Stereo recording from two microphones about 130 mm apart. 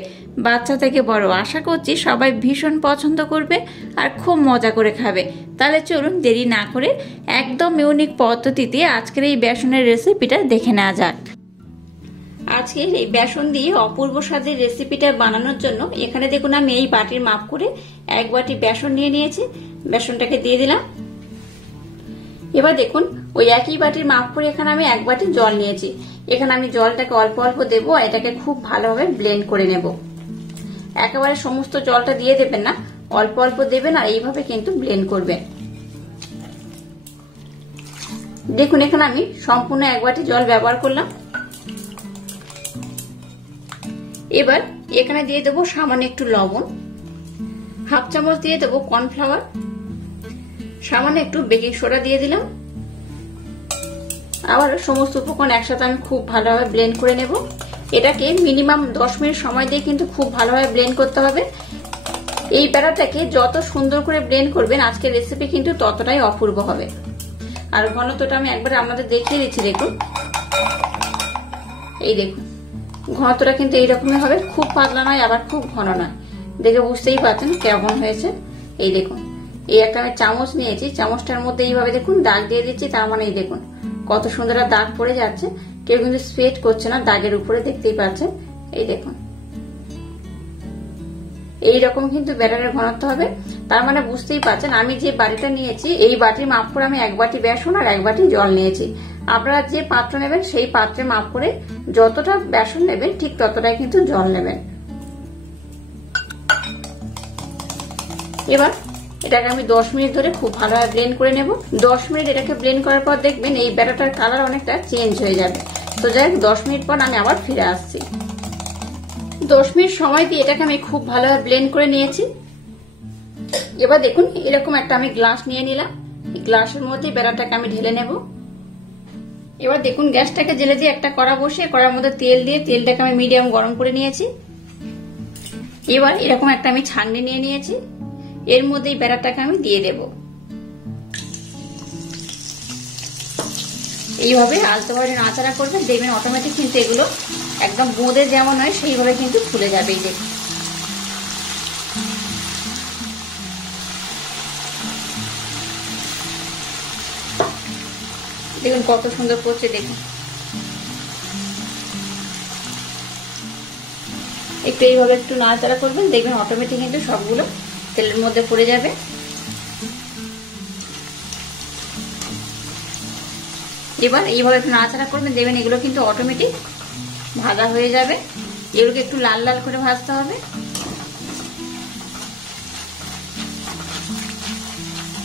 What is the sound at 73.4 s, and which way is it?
Speech, 35° left (ahead or behind).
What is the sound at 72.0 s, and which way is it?
Speech, 35° left (ahead or behind).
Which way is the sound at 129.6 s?
60° left (ahead or behind).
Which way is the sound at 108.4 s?
35° left (ahead or behind).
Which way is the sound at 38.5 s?
30° left (ahead or behind).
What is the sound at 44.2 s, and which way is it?
A woman's voice, 90° left.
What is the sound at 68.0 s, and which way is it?
Speech, 45° left (ahead or behind).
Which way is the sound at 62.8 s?
35° left (ahead or behind).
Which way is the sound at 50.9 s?
90° left.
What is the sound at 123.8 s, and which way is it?
A woman's voice, 30° left (ahead or behind).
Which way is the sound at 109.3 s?
35° left (ahead or behind).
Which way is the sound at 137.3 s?
90° left.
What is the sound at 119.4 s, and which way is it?
A woman's voice, 40° left (ahead or behind).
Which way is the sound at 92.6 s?
30° left (ahead or behind).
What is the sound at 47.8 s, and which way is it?
A woman's voice, 90° left.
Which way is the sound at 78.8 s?
35° left (ahead or behind).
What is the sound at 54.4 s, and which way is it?
Speech, 30° left (ahead or behind).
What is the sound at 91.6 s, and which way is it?
A woman's voice, 30° left (ahead or behind).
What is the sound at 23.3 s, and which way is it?
A woman's voice, 35° left (ahead or behind).